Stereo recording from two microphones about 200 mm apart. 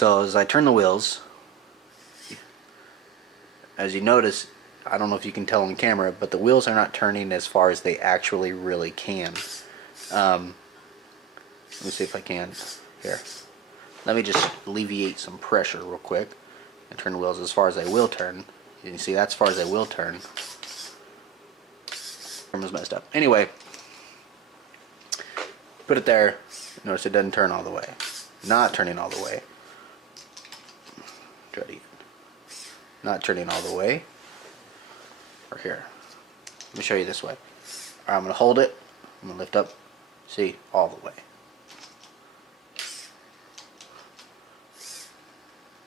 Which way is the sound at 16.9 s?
15° left (ahead or behind).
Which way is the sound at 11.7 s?
Centre (ahead or behind).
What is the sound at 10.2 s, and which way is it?
Speech, 15° left (ahead or behind).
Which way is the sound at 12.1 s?
15° left (ahead or behind).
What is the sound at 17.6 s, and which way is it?
Speech, 25° left (ahead or behind).